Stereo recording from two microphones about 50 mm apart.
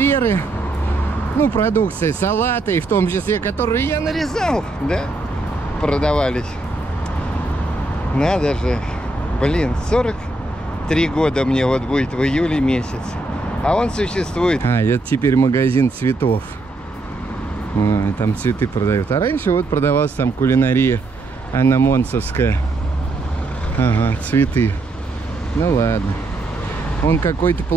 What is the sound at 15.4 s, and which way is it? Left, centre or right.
Speech, left.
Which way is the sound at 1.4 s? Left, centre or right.
Left.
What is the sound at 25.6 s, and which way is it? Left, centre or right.
Speech, left.